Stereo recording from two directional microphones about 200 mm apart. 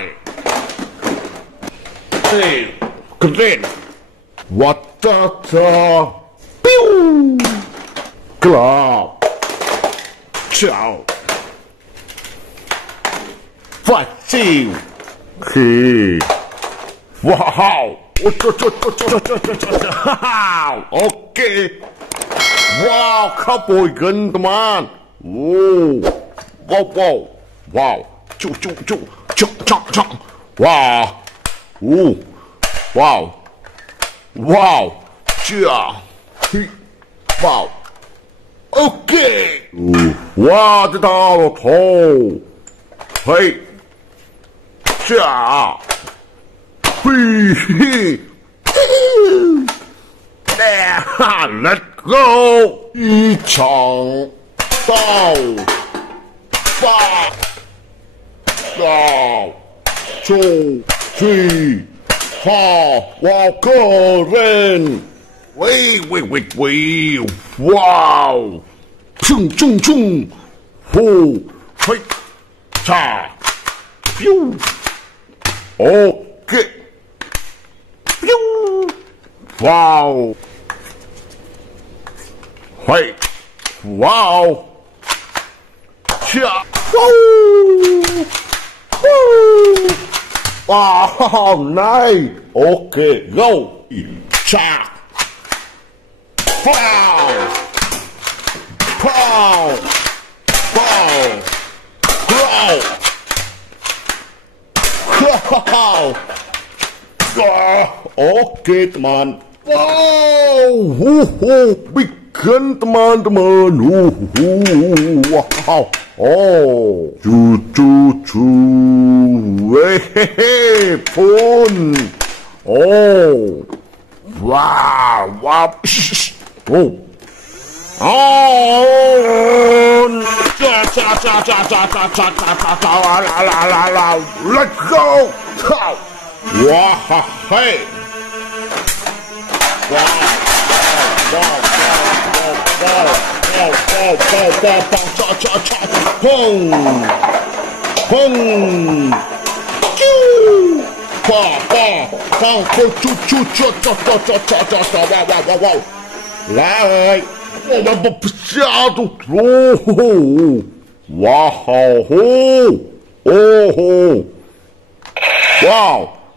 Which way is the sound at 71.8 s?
5° left (ahead or behind).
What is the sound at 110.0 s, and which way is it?
Speech, 65° left (ahead or behind).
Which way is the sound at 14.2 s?
40° left (ahead or behind).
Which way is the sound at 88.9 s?
10° left (ahead or behind).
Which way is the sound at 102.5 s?
30° left (ahead or behind).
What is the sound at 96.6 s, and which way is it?
Music, 45° left (ahead or behind).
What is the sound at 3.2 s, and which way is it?
A man's voice, 35° right (ahead or behind).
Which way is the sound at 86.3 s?
5° left (ahead or behind).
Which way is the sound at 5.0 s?
60° left (ahead or behind).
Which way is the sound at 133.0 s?
15° left (ahead or behind).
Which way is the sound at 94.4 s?
40° left (ahead or behind).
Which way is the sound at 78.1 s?
15° left (ahead or behind).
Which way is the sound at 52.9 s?
30° left (ahead or behind).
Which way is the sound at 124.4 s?
20° left (ahead or behind).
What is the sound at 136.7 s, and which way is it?
Speech, 40° left (ahead or behind).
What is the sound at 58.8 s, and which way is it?
A man's voice, 45° left (ahead or behind).